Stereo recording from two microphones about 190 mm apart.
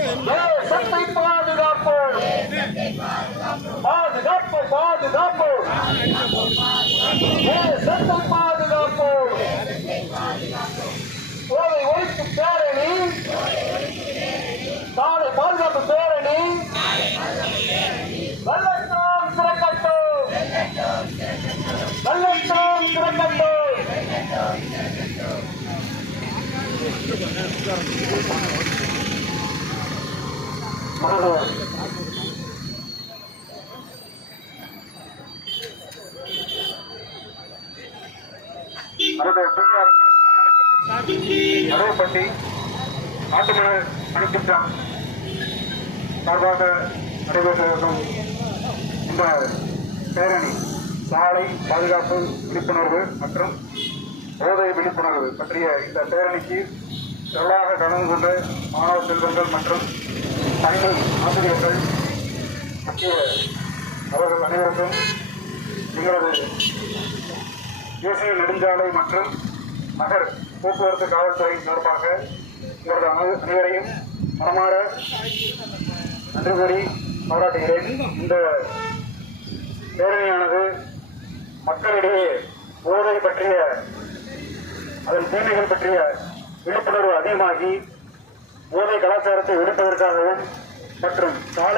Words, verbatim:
தேசத்தை பாதுகாப்போம், பாதுகாப்பு பாதுகாப்போம், தேசத்தை பாதுகாப்போம். போதை ஒழிப்பு பேரணி, சாலை பாதுகாப்பு பேரணி வெள்ளத்தோம் திறக்கட்டும், வெள்ளத்தோம் திறக்கட்டும். நடுவப்பட்டி ஆட்டுமணர் அணித்திட்டம் சார்பாக நடைபெறும் இந்த பேரணி சாலை பாதுகாப்பு விழிப்புணர்வு மற்றும் போதை விழிப்புணர்வு பற்றிய இந்த பேரணிக்கு திரளாக கலந்து கொண்ட மாணவ செல்வங்கள் மற்றும் பணிகள் ஆசிரியர்கள் முக்கிய அவர்கள் அனைவருக்கும் எங்களது தேசிய நெடுஞ்சாலை மற்றும் நகர் போக்குவரத்து காவல்துறையின் சார்பாக உங்களது அனைவரையும் மனமாற நன்றி கூறி பாராட்டுகிறேன். இந்த பேரணியானது மக்களிடையே போதை பற்றிய அதன் தீமைகள் பற்றிய விழிப்புணர்வு அதிகமாகி போதை கலாச்சாரத்தை ஒழிப்பதற்காகவும் மற்றும் சாலை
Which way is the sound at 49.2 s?
35° left (ahead or behind).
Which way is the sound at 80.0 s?
40° left (ahead or behind).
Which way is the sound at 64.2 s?
30° left (ahead or behind).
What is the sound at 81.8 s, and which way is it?
A man's voice, 40° left (ahead or behind).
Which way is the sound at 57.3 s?
40° left (ahead or behind).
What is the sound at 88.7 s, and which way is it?
A man's voice, 45° left (ahead or behind).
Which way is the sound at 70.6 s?
40° left (ahead or behind).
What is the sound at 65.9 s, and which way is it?
Speech, 35° left (ahead or behind).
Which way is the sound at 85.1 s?
40° left (ahead or behind).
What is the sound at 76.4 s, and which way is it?
A man's voice, 45° left (ahead or behind).